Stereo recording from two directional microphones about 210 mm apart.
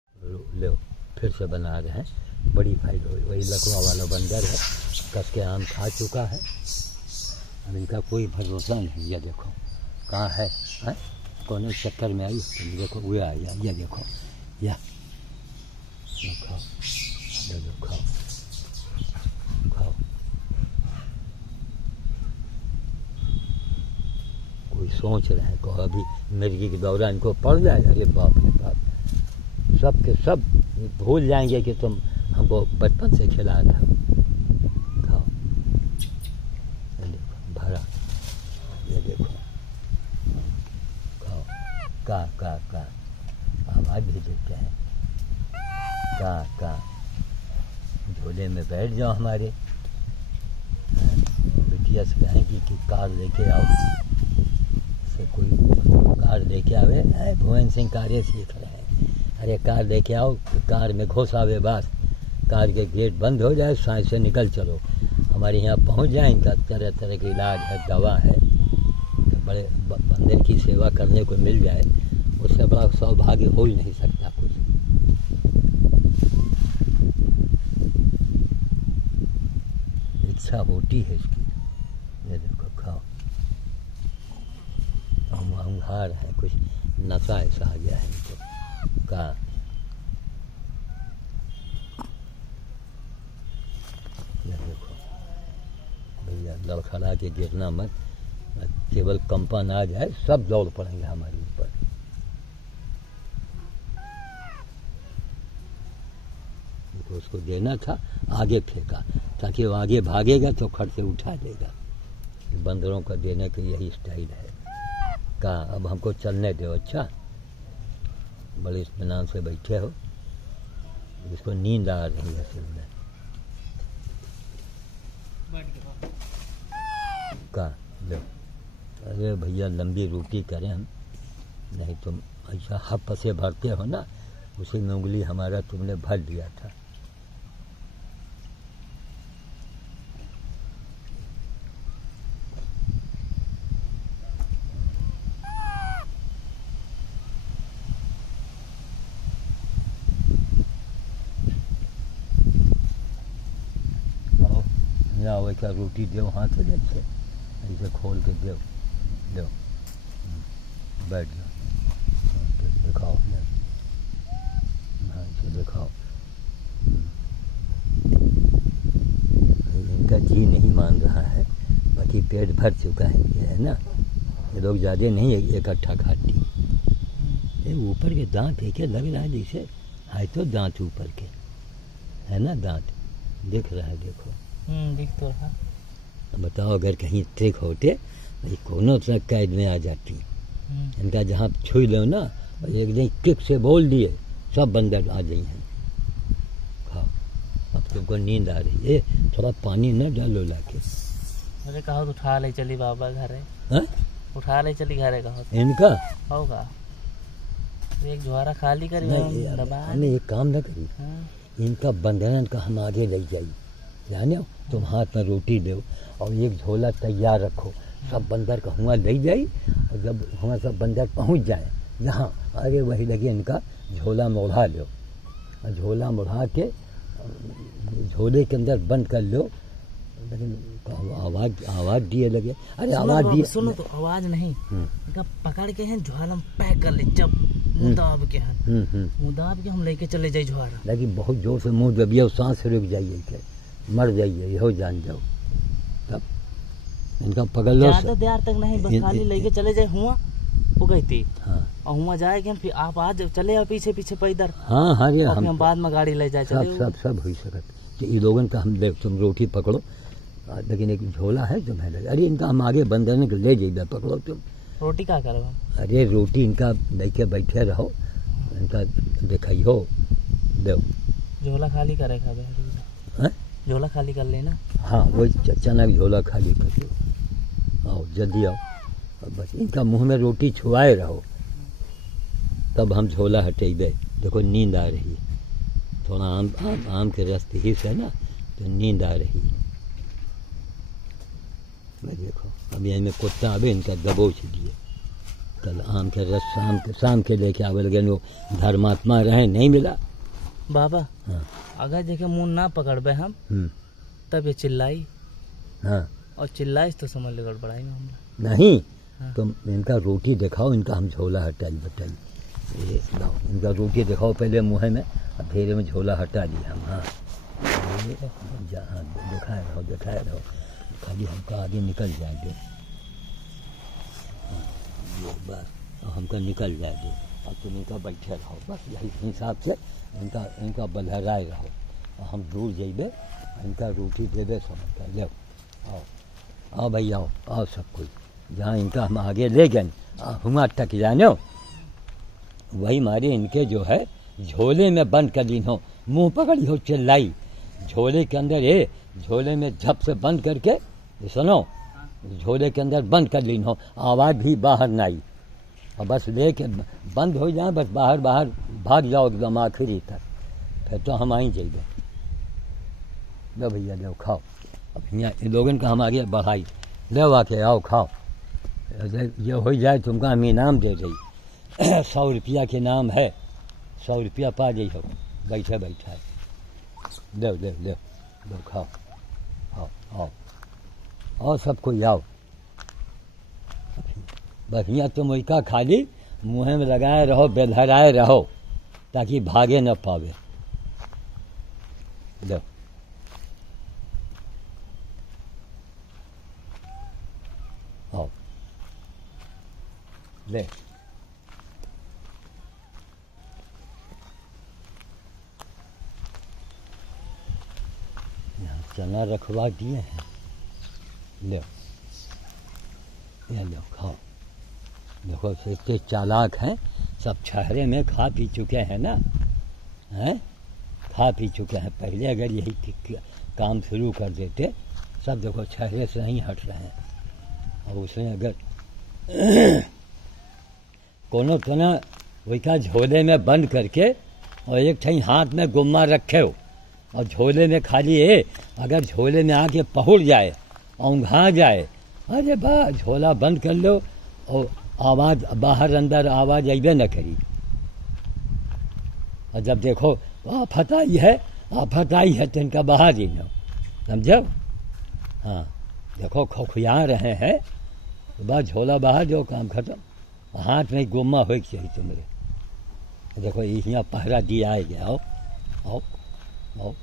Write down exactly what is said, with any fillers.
ले फिर से बना रहे हैं, बड़ी फाइल हुई, वही लकवा वाला बंदर है, कस के आम खा चुका है, अब इनका कोई भरोसा नहीं। ये देखो कहाँ है, है? कौन चक्कर में आई, तो देखो वो आ गया, ये देखो, या देखो, ये देखो, खाओ, कोई सोच रहे हैं को अभी मिर्गी के दौरान इनको पड़ जाए, अरे बाप रे बाप, सब के सब भूल जाएंगे कि तुम हमको बचपन से खिला रहे हो। खाओ, ये देखो भरा, ये देखो, खाओ, का का का आवाज़ भी देते हैं, का का, झोले में बैठ जाओ हमारे, बिटिया से कहेंगी कि कार लेके आओ, से कोई कार लेके आवे, भुवन सिंह कार्य सीख रहे हैं, अरे कार लेके आओ, कार में घुस आवे, बस कार के गेट बंद हो जाए, साइंस से निकल चलो, हमारे यहाँ पहुँच जाए, इनका तरह तरह के इलाज है, दवा है, तो बड़े बंदर की सेवा करने को मिल जाए, उससे बड़ा सौभाग्य हो ही नहीं सकता कुछ। इच्छा होती है इसकी, ये देखो खाओ, हम अंगार है, कुछ नशा ऐसा आ गया है इनको का। ये देखो भैया, लड़खड़ा के गिरना मत, केवल कंपन आ जाए सब दौड़ पड़ेंगे हमारे ऊपर। तो उसको देना था, आगे फेंका, ताकि वो आगे भागेगा तो खट से उठा लेगा। बंदरों का देने का यही स्टाइल है का। अब हमको चलने दो, अच्छा बड़े इत्मीनान से बैठे हो, इसको नींद आ रही है सिर में का। लो, अरे भैया लंबी रोटी करें हम, नहीं तुम ऐसा हप से भरते हो ना, उसी में उंगली हमारा तुमने भर दिया था। वैसा रोटी दो हाथ से जैसे ऐसे खोल के दो दो बैठ जाओ, दिखाओ हाँ इसे दिखाओ। इनका जी नहीं मान रहा है, बाकी पेट भर चुका है, ये है ना, ये लोग ज़्यादा नहीं इकट्ठा खाती। ये ऊपर के दांत एक लग रहा है जैसे है, तो दांत ऊपर के है ना, दांत दिख रहा है, देखो दिख तो रहा। बताओ अगर कहीं ट्रिक होते भाई कोनो ट्रक कैद में आ जाती, इनका जहाँ छुई लो ना, एक दिन किक से बोल दिए सब बंदर आ गई हैं। खाओ, अब तुमको नींद आ रही है, थोड़ा पानी न डालो लाके। अरे कहो तो उठा ले चली बाबा घर है, हा? उठा ले चली घर है, कहो इनका होगा एक जुआरा खाली करी, हमें एक काम न करी, इनका बंधन का हम आगे ले जाइए, जाने तुम हाथ में रोटी दो और एक झोला तैयार रखो, सब बंदर का हुआ ले जाई, और जब हुआ सब बंदर पहुंच जाए जहाँ, अरे वही लगे इनका झोला मोड़ा लो, और झोला मोड़ा के झोले के अंदर बंद कर लो। लेकिन आवाज आवाज दिए लगे, अरे आवाज दिए, सुनो तो आवाज नहीं, पकड़ के हैं झोला में पैक कर ले, जब मुदाब के हैं मुदाब के हम लेके चले जाए झोला, लेकिन बहुत जोर से मुँह दबिए, सांस रुक जाइए, मर जाइए, हो जान जाओ। इनका पकड़ लो, ज्यादा देर तक नहीं, बस खाली लेके चले जाए हुआ वो कहती हाँ। और हुआ जाएगा फिर आप आज चले आओ पीछे पीछे पैदल। हाँ हाँ ये हम, हम बाद में गाड़ी ले जाए सब सब सब हो सकत। ये लोगन का हम देख तुम रोटी पकड़ो, लेकिन एक झोला है जो मैं अरे इनका हम आगे बंद रहने के ले जाइए, पकड़ो तुम रोटी क्या करो। अरे रोटी इनका लेके बैठे रहो, इनका दिखाई हो दो, झोला खाली करे खा झोला खाली कर लेना। हाँ वही चना की झोला खाली कर दो, आओ जल्दी आओ। बस इनका मुंह में रोटी छुआए रहो, तब हम झोला हटेबे। देखो नींद आ रही है, थोड़ा आम आम, आम के रस ही से ना तो नींद आ रही है। देखो अभी इनमें कुत्ता आवे इनका दबोच दिए। कल आम के रस शाम के शाम के लेके आवे लगे, वो धर्मात्मा रहे नहीं मिला बाबा। हाँ। अगर देखे मुंह ना पकड़बे हम तब ये चिल्लाई। हाँ। और चिल्लाई तो समझ ले गड़बड़ाई में हमला नहीं। हाँ। तुम इनका रोटी दिखाओ, इनका हम झोला हटाई बटाई। ये लाओ इनका रोटी दिखाओ पहले मुँह में, अब धीरे में झोला हटा दिया हम। हाँ जहाँ दिखाए रहो दिखाए रहो, खाली हमका आगे निकल जाए दो। हाँ, बस हमका निकल जाए दो, अब तुम इनका बैठे रहो बस यही हिसाब से इनका इनका बलहराए रहो। और हम दूर जेबे, इनका रोटी देवे समझ कर जाओ। आओ आओ भाई आओ आओ सब कुछ, जहाँ इनका हम आगे ले गए हुआ टक जाने वही मारे इनके जो है झोले में बंद कर ली हो, मुँह पकड़ी हो चिल्लाई, झोले के अंदर ये झोले में झप से बंद करके सुनो, झोले के अंदर बंद कर ली हो, आवाज़ भी बाहर ना आई। और बस लेके बंद हो जाए, बस बाहर बाहर भाग जाओ एकदम आखिरी तक, फिर तो हम आई जाइए। लो भैया लो खाओ, अब यहाँ लोगन का हम आगे बढ़ाई, लो आके आओ खाओ। ये हो जाए तुमको हम इनाम दे रही, सौ रुपया के नाम है, सौ रुपया पा जाइ हो बैठे बैठा है। लो लो लो लो खाओ, आओ आओ और सब कोई आओ। बस यहाँ तुम उसका खाली मुँह में लगाए रहो, बेलहराए रहो, ताकि भागे न पावे। लो आओ ले यहाँ चना रखवा दिए हैं, लो ये लो खाओ। देखो इतने चालाक हैं, सब ठहरे में खा पी चुके हैं ना, हैं खा पी चुके हैं। पहले अगर यही काम शुरू कर देते, सब देखो ठहरे से नहीं हट रहे हैं। और उसमें अगर कोनो तो ना वही का झोले में बंद करके और एक ठही हाथ में गुम्मा रखे हो, और झोले में खाली है, अगर झोले में आके पहुँच जाए औंघा जाए, अरे बा झोला बंद कर लो और आवाज़ बाहर अंदर आवाज़ अबे न करी। और जब देखो आफत आई है आफत आई है तो इनका बाहर ही लो, समझो। हाँ देखो खोखिया रहे हैं, तो बस झोला बाहर जो काम खत्म, हाथ में गुम्मा हो चाहिए तुम्हारे। देखो यहाँ पहरा दिया है, आओ आओ आओ।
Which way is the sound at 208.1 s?
45° left (ahead or behind).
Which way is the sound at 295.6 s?
30° right (ahead or behind).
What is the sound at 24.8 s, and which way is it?
Speech, 25° right (ahead or behind).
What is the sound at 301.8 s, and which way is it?
Speech, 45° left (ahead or behind).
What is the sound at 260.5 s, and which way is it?
Speech, 5° right (ahead or behind).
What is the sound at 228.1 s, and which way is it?
Speech, 25° right (ahead or behind).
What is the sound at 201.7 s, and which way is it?
Speech, 40° left (ahead or behind).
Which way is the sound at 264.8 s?
35° left (ahead or behind).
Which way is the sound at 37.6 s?
20° right (ahead or behind).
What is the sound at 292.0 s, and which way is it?
Speech, 25° right (ahead or behind).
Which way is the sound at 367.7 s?
10° right (ahead or behind).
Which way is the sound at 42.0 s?
20° right (ahead or behind).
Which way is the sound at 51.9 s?
20° right (ahead or behind).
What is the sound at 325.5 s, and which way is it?
Speech, 25° right (ahead or behind).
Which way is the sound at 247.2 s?
25° right (ahead or behind).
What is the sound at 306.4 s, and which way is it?
Speech, 45° left (ahead or behind).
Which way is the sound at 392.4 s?
45° right (ahead or behind).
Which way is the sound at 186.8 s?
35° right (ahead or behind).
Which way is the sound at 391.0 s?
15° right (ahead or behind).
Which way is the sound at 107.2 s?
30° right (ahead or behind).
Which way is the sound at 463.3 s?
30° right (ahead or behind).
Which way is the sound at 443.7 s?
35° right (ahead or behind).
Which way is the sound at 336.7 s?
30° right (ahead or behind).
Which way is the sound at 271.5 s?
40° left (ahead or behind).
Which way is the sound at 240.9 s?
10° right (ahead or behind).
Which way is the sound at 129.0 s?
25° right (ahead or behind).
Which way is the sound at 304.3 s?
45° left (ahead or behind).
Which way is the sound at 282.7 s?
25° right (ahead or behind).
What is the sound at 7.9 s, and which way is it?
Speech, 30° right (ahead or behind).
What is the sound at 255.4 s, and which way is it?
Speech, 40° left (ahead or behind).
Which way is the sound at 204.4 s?
40° left (ahead or behind).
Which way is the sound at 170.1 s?
15° right (ahead or behind).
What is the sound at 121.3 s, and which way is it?
Speech, 25° right (ahead or behind).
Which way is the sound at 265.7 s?
20° right (ahead or behind).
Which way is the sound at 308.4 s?
20° right (ahead or behind).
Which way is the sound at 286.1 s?
30° right (ahead or behind).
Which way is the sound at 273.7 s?
40° left (ahead or behind).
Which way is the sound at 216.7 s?
5° right (ahead or behind).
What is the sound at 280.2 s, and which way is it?
Speech, 20° right (ahead or behind).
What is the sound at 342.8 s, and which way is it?
Speech, 25° right (ahead or behind).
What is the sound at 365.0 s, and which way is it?
Speech, 40° right (ahead or behind).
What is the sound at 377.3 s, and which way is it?
A man's voice, 25° right (ahead or behind).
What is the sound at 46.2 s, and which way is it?
Speech, 15° right (ahead or behind).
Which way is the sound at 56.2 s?
25° right (ahead or behind).